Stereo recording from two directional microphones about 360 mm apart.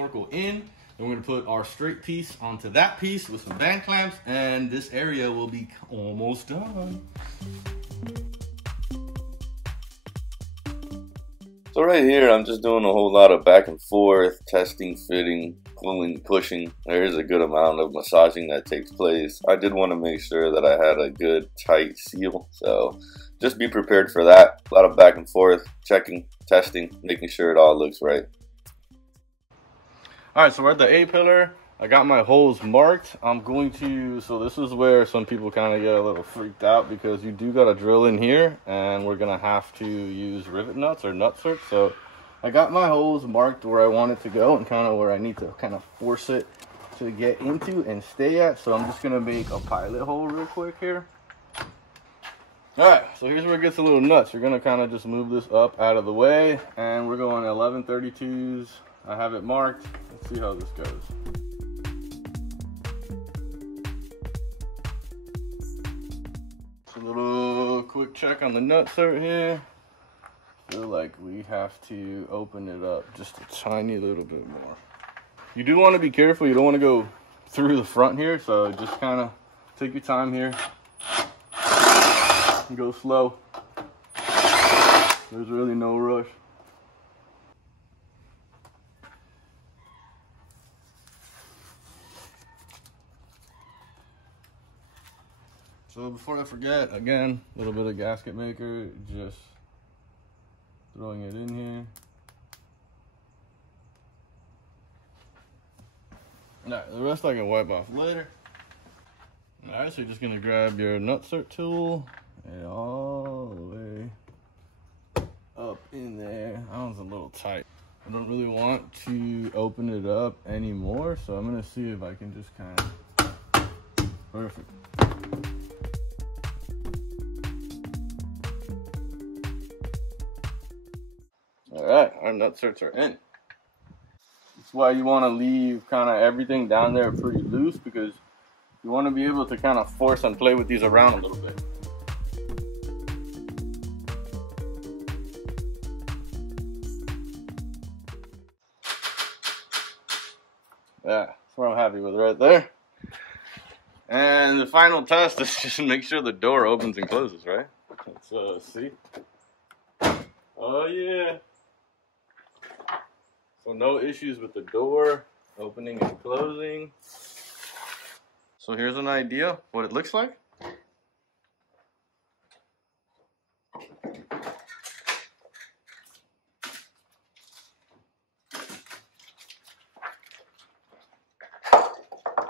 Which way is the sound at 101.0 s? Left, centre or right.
Centre.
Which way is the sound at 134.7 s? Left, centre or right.
Centre.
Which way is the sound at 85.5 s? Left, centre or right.
Centre.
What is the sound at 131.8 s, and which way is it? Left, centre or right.
Speech, centre.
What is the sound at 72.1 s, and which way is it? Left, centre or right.
Speech, centre.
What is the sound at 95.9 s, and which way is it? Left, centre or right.
Speech, centre.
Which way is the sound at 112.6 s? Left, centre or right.
Centre.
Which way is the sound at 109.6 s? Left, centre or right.
Right.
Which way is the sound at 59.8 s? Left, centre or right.
Centre.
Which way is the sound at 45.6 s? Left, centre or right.
Centre.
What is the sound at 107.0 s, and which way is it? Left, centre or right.
Speech, centre.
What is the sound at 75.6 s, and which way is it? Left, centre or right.
Speech, right.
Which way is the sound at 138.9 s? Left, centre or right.
Centre.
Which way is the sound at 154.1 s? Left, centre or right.
Centre.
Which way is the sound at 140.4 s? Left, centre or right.
Right.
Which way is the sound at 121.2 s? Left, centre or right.
Centre.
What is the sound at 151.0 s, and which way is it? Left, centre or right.
Speech, centre.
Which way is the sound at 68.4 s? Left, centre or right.
Right.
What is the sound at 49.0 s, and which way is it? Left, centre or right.
Speech, centre.